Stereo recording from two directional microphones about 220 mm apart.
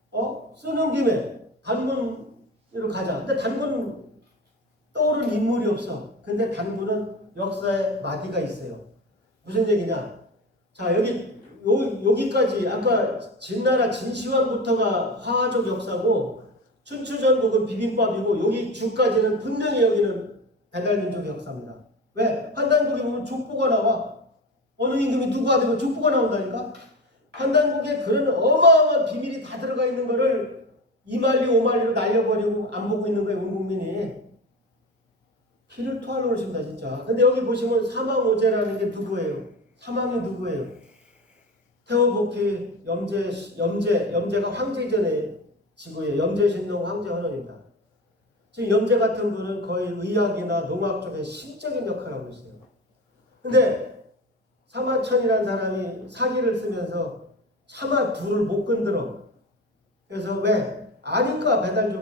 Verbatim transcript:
어? 쓰는 김에 단군으로 가자. 근데 단군 떠오르는 인물이 없어. 근데 단군은 역사에 마디가 있어요. 무슨 얘기냐? 자, 여기 요, 여기까지 아까 진나라 진시황부터가 화족 역사고 춘추전국은 비빔밥이고 여기 주까지는 분명히 여기는 배달민족 역사입니다. 왜? 한단국에 보면 족보가 나와. 어느 임금이 누구가 되면 족보가 나온다니까? 한단국에 그런 어마어마한 비밀이 다 들어가 있는 거를 이만리 오만리로 날려버리고 안 보고 있는 거예요. 온 국민이. 피를 토하려고 그러십니다 진짜. 근데 여기 보시면 사망오제라는 게 누구예요? 사망이 누구예요? 태호복희 염제, 염제, 염제가 황제 이전에 지구예요. 염제신동 황제 헌원입니다. 지금 염제 같은 분은 거의 의학이나 농학 쪽에 신적인 역할을 하고 있어요. 근데 사마천이라는 사람이 사기를 쓰면서 차마 둘을 못 건드려. 그래서 왜? 아니까 배달족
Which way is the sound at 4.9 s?
50° right (ahead or behind).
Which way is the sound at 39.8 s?
50° right (ahead or behind).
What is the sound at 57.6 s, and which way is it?
A man's voice, 50° right (ahead or behind).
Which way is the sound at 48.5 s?
50° right (ahead or behind).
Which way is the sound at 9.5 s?
50° right (ahead or behind).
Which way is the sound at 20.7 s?
50° right (ahead or behind).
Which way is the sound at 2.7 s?
50° right (ahead or behind).